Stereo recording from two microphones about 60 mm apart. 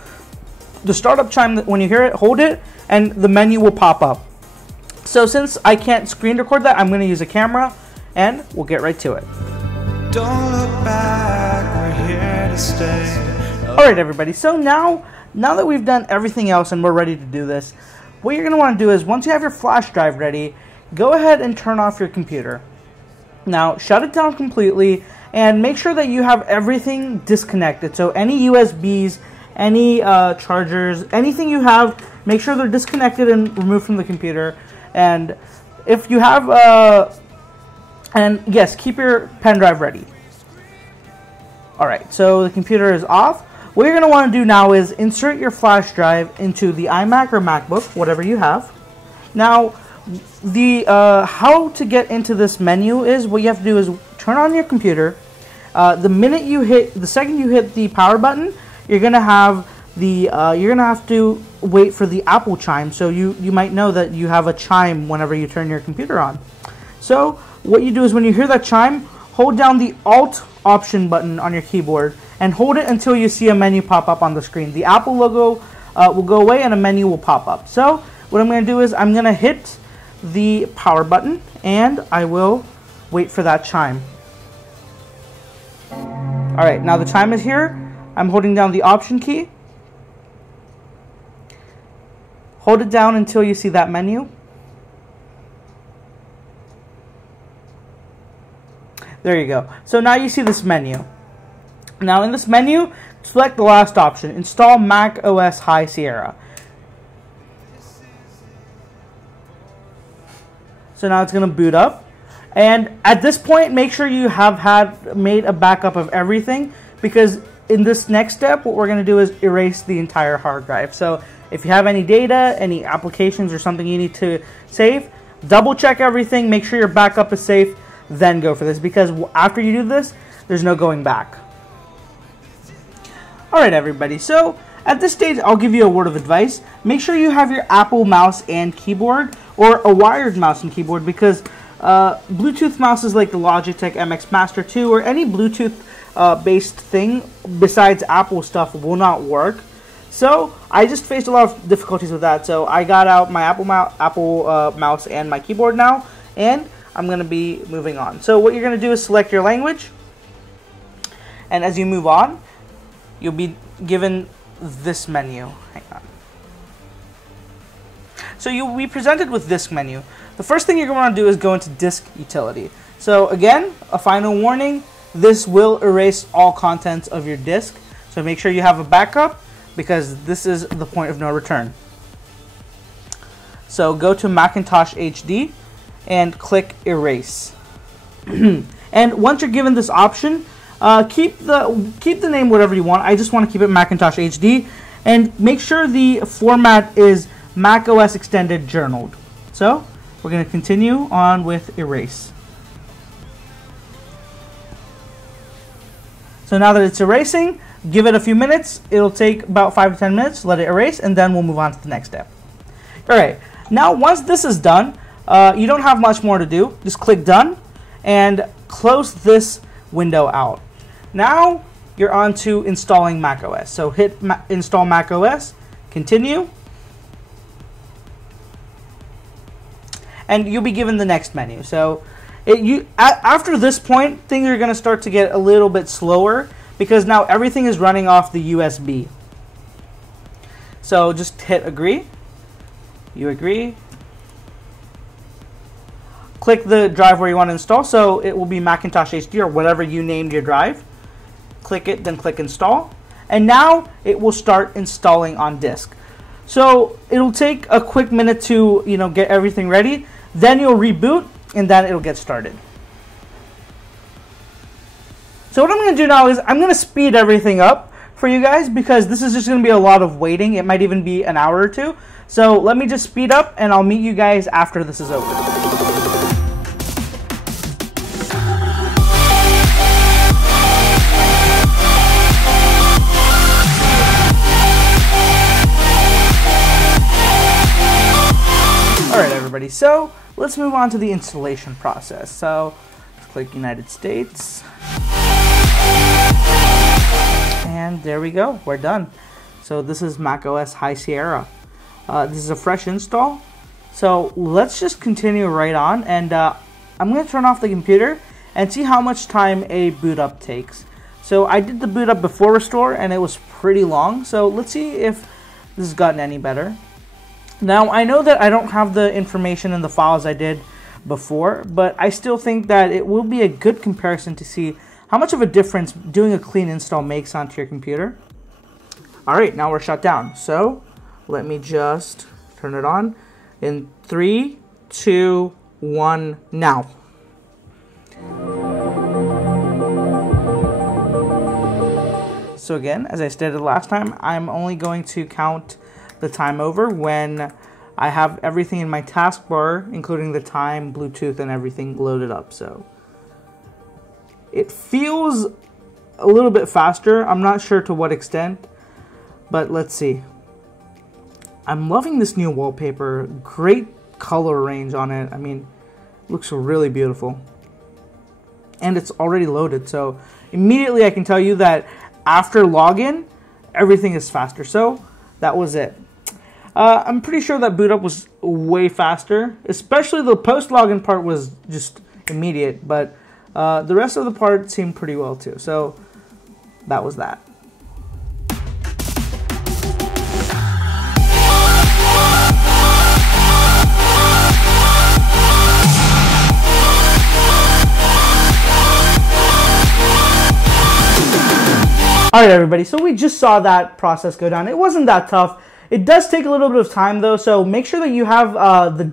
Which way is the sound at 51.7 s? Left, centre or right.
Left.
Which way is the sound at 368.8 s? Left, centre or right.
Centre.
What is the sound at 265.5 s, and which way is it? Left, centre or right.
Speech, centre.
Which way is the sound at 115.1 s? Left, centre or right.
Left.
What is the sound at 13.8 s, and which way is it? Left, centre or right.
Speech, centre.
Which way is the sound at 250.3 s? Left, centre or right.
Centre.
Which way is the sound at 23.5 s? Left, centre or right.
Centre.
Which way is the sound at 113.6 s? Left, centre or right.
Left.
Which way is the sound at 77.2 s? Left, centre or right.
Centre.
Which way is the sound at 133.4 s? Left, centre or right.
Centre.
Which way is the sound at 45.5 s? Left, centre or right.
Centre.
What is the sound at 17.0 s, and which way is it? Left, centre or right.
Speech, centre.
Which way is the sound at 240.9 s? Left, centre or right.
Centre.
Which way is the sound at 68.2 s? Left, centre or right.
Centre.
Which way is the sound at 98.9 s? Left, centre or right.
Left.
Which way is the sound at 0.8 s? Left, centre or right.
Centre.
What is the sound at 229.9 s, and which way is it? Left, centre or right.
A woman's voice, centre.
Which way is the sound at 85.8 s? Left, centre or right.
Centre.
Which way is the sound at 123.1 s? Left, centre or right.
Left.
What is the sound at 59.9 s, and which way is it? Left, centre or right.
Speech, centre.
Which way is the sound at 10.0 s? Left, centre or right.
Centre.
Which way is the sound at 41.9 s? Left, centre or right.
Left.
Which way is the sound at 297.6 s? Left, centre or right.
Centre.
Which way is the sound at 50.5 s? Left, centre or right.
Left.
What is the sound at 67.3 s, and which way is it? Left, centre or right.
Speech, centre.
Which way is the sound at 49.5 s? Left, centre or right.
Centre.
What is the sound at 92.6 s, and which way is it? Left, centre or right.
Speech, centre.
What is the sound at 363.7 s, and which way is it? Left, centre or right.
Speech, centre.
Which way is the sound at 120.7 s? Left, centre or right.
Left.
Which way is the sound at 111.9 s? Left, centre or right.
Centre.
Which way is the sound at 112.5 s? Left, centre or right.
Left.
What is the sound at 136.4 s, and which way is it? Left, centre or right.
Speech, centre.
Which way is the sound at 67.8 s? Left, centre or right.
Centre.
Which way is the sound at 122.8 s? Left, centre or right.
Centre.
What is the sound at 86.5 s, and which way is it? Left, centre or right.
Speech, centre.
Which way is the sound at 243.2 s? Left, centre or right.
Centre.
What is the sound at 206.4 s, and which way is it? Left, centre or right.
Speech, centre.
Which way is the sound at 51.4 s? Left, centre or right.
Centre.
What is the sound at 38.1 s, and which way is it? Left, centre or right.
Speech, left.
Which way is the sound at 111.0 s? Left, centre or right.
Left.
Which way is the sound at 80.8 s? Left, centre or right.
Centre.